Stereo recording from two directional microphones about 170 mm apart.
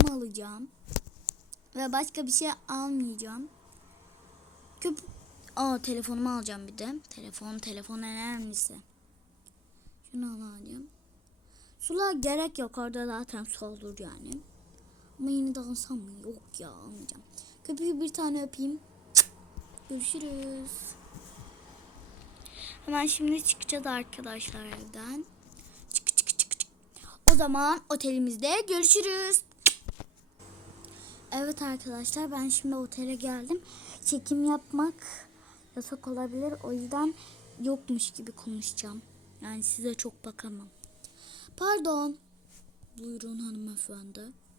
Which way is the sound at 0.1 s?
15° right (ahead or behind).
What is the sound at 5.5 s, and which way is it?
A woman's voice, 5° left (ahead or behind).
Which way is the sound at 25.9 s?
10° right (ahead or behind).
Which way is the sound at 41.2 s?
30° right (ahead or behind).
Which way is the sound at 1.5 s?
15° right (ahead or behind).